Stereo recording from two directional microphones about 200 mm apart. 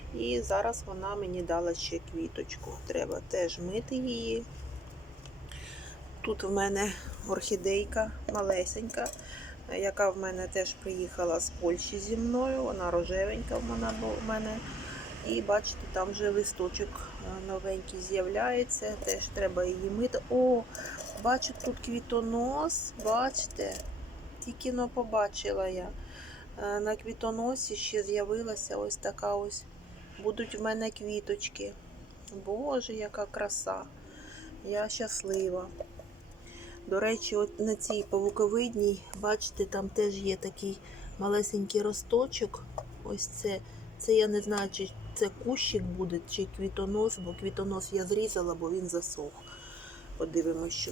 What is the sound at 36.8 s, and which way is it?
Speech, 10° right (ahead or behind).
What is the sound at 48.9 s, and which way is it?
Speech, 10° right (ahead or behind).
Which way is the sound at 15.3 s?
10° right (ahead or behind).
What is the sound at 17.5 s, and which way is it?
Speech, 5° right (ahead or behind).